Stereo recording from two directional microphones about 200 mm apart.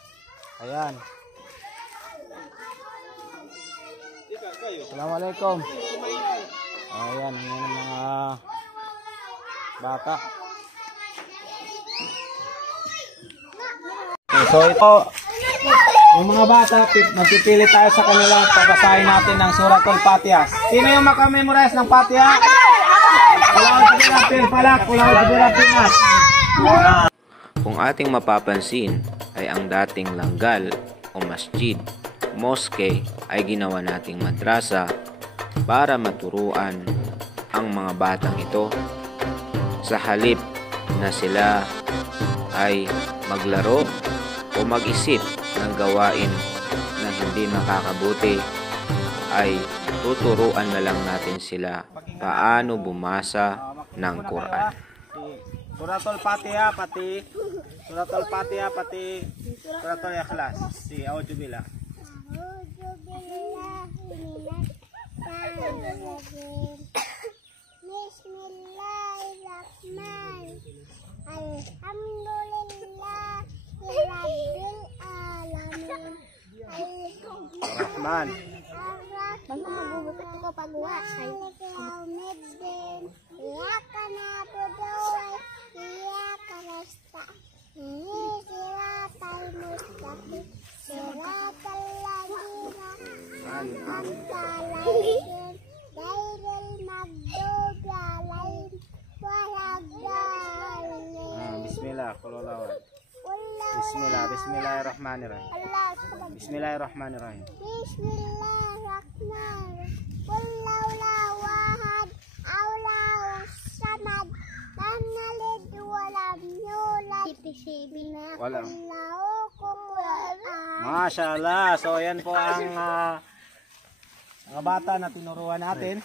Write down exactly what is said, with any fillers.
Ayan. Assalamualaikum. Ayan, yung mga bata. So ito, yung mga bata, magpipili tayo sa kanila, papasahin natin ng Suratul Fatiha. Sino yung makamemorize ng Fatiha? Kung ating mapapansin ay ang dating langgal o masjid, mosque ay ginawa nating madrasa para maturuan ang mga batang ito sa halip na sila ay maglaro o mag-isip ng gawain na hindi makakabuti, ay tuturuan na lang natin sila paano bumasa ng Quran. Suratul Fatiha pati Suratul Fatiha pati Suratul Ikhlas. Si Auzubillah. Bismillahirrahmanirrahim. Alhamdulillahirabbil alamin. Rahman. Bang magbubukit ko pagwa say. Iyaka na'budu wa iyaka nasta'in. Siratal mustaqim. Siratal ladzina an'amta 'alaihim ghairil maghdubi 'alaihim waladdallin. Bismillah, qulullahu. Bismillah, bismillahirrahmanirrahim. Bismillahirrahmanirrahim. Bismillahirrahmanirrahim. Qul huwallahu ahad, Allahu samad, lam yalid wa lam yulad, wa lam yakul lahu kufuwan ahad. Masyaallah. So yan po ang uh, mga bata na tinuruan natin.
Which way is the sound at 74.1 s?
15° right (ahead or behind).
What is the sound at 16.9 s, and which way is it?
A child's voice, 45° left (ahead or behind).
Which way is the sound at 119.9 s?
20° right (ahead or behind).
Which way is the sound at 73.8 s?
30° right (ahead or behind).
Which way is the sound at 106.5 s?
5° left (ahead or behind).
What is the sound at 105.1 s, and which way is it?
A child's voice, 10° left (ahead or behind).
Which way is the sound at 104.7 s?
5° left (ahead or behind).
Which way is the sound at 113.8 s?
15° right (ahead or behind).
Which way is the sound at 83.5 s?
15° right (ahead or behind).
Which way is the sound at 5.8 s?
25° left (ahead or behind).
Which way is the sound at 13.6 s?
20° left (ahead or behind).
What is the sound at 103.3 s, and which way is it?
Child singing, 20° right (ahead or behind).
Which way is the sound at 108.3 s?
20° right (ahead or behind).